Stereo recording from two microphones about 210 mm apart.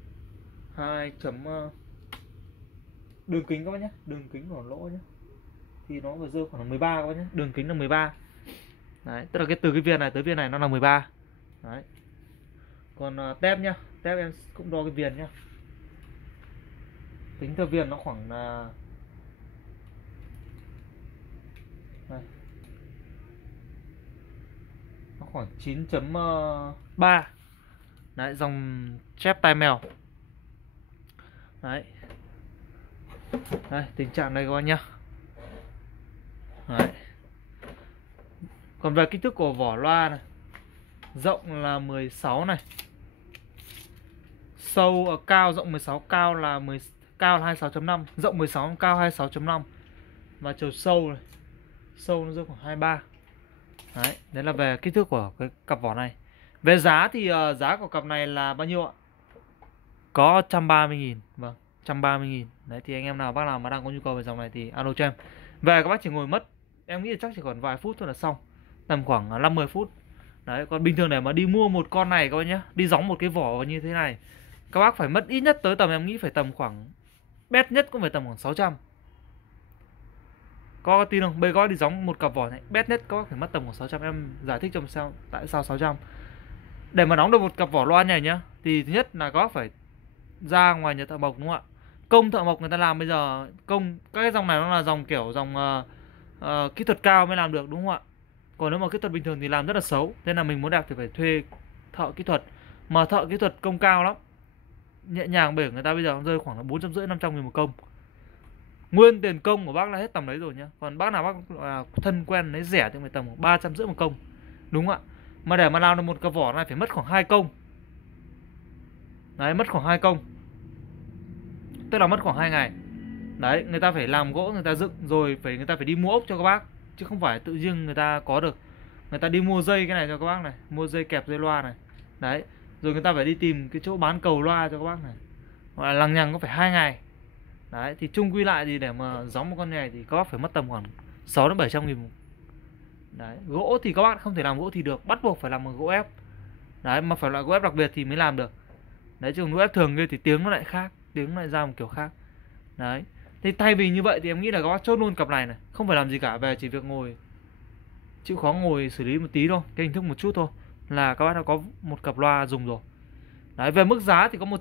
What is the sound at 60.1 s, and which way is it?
Speech, 45° left (ahead or behind).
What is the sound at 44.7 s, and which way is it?
Speech, 50° left (ahead or behind).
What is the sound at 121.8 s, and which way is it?
A man's voice, 50° left (ahead or behind).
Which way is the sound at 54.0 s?
55° left (ahead or behind).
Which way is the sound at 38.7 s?
50° left (ahead or behind).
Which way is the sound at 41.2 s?
50° left (ahead or behind).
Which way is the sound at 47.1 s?
50° left (ahead or behind).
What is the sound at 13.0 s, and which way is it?
Speech, 45° left (ahead or behind).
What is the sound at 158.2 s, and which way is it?
Speech, 50° left (ahead or behind).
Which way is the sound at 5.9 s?
40° left (ahead or behind).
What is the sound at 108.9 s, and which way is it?
Speech, 45° left (ahead or behind).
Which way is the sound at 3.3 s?
40° left (ahead or behind).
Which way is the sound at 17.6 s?
35° left (ahead or behind).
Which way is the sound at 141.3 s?
50° left (ahead or behind).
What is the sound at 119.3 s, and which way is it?
A man's voice, 50° left (ahead or behind).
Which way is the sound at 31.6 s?
50° left (ahead or behind).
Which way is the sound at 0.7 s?
45° left (ahead or behind).